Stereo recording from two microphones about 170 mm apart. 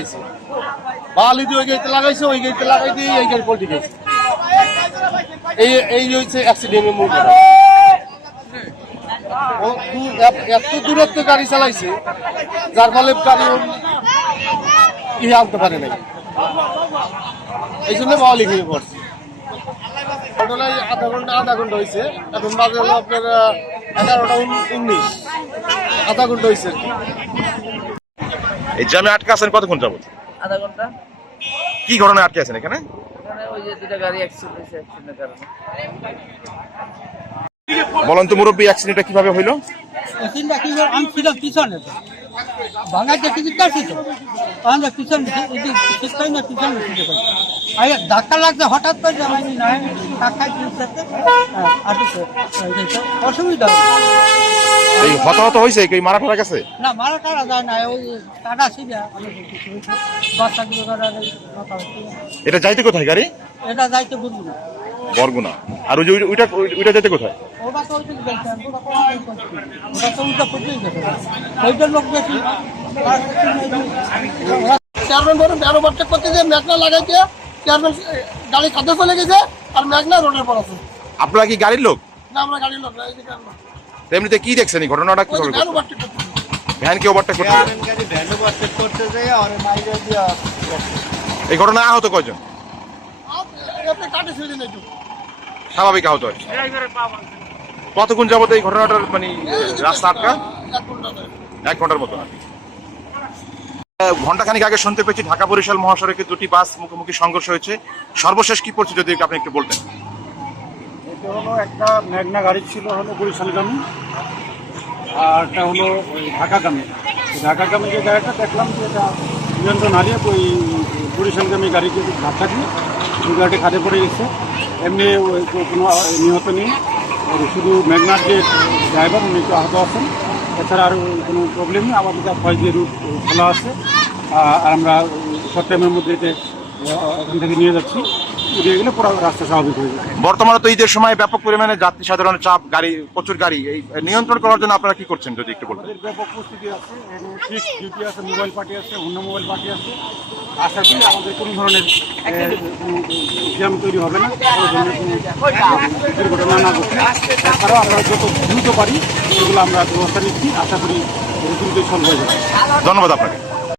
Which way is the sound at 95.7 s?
Centre (ahead or behind).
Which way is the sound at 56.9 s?
35° left (ahead or behind).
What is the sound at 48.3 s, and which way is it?
A woman's voice, 5° left (ahead or behind).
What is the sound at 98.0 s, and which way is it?
Speech, centre (ahead or behind).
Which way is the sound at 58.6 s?
5° left (ahead or behind).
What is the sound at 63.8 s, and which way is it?
A man's voice, 30° left (ahead or behind).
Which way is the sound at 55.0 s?
5° left (ahead or behind).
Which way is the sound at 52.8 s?
10° left (ahead or behind).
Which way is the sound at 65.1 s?
5° left (ahead or behind).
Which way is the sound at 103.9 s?
Centre (ahead or behind).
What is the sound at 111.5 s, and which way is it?
Speech, 5° left (ahead or behind).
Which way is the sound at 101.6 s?
5° right (ahead or behind).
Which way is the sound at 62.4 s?
10° left (ahead or behind).